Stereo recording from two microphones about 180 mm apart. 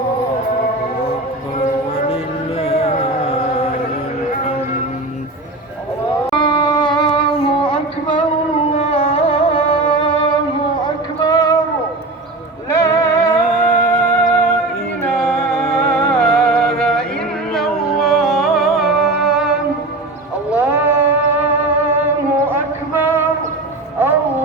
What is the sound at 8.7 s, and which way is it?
Music, 35° left (ahead or behind).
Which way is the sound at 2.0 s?
35° left (ahead or behind).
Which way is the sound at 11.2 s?
20° left (ahead or behind).